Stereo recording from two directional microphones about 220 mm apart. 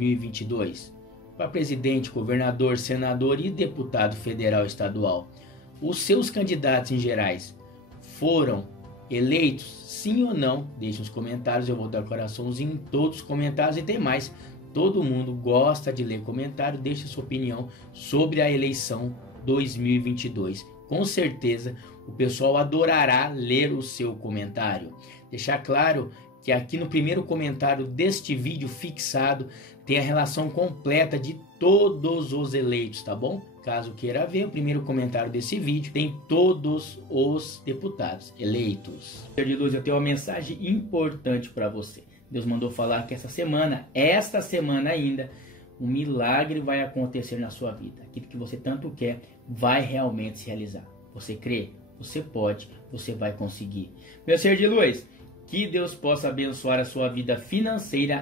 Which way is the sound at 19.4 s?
45° left (ahead or behind).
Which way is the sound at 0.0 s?
45° left (ahead or behind).